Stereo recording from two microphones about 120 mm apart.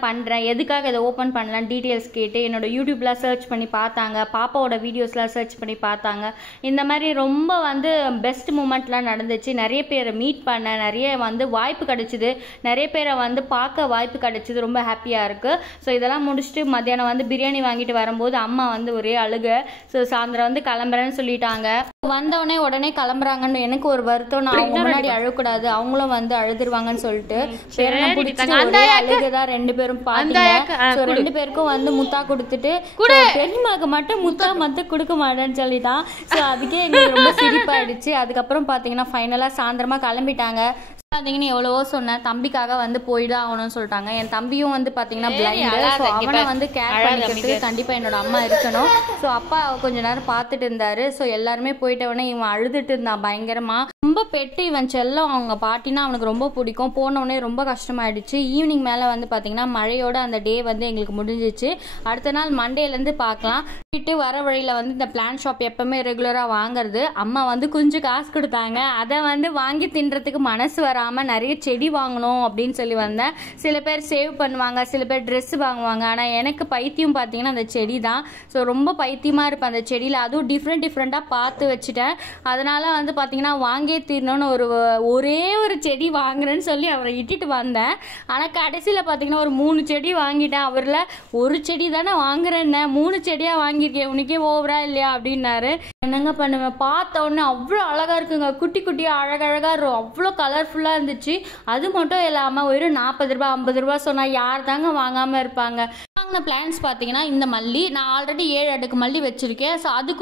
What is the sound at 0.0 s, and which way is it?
A woman's voice, 15° left (ahead or behind).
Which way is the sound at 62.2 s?
30° left (ahead or behind).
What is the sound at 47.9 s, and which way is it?
A woman's voice, 35° left (ahead or behind).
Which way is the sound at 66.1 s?
30° left (ahead or behind).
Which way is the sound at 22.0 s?
50° left (ahead or behind).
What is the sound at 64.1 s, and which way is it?
A woman's voice, 45° left (ahead or behind).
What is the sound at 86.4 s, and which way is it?
A woman's voice, 30° left (ahead or behind).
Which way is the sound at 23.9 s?
20° left (ahead or behind).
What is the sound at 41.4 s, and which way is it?
A woman's voice, 50° left (ahead or behind).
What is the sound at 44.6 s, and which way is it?
A woman's voice, 25° left (ahead or behind).